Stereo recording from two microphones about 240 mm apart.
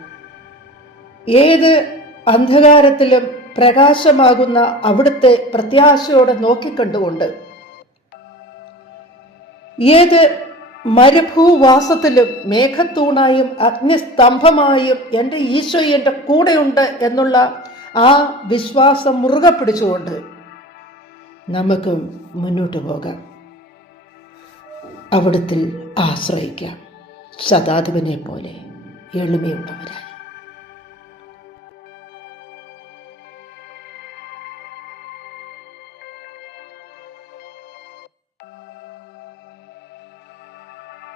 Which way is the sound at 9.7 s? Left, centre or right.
Left.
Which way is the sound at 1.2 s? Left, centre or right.
Left.